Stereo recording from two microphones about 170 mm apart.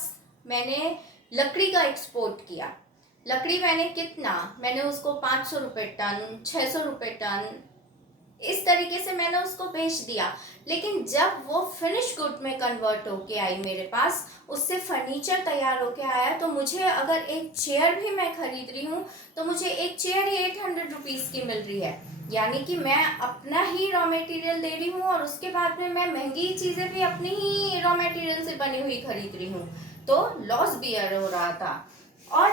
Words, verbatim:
मैंने लकड़ी का एक्सपोर्ट किया। लकड़ी मैंने कितना, मैंने उसको पाँच सौ रुपये टन, छः सौ रुपये टन, इस तरीके से मैंने उसको बेच दिया। लेकिन जब वो फिनिश गुड में कन्वर्ट होके आई मेरे पास, उससे फर्नीचर तैयार होके आया, तो मुझे अगर एक चेयर भी मैं खरीद रही हूँ तो मुझे एक चेयर ही एट हंड्रेड रुपीज़ की मिल रही है। यानी कि मैं अपना ही रॉ मटेरियल दे रही हूँ और उसके बाद में मैं महंगी चीज़ें भी अपनी ही रॉ मटेरियल से बनी हुई खरीद रही हूँ, तो लॉस बियर हो रहा था। और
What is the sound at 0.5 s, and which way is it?
A woman's voice, 20° left (ahead or behind).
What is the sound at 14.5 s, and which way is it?
A woman's voice, 15° left (ahead or behind).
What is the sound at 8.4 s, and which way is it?
A woman's voice, 20° left (ahead or behind).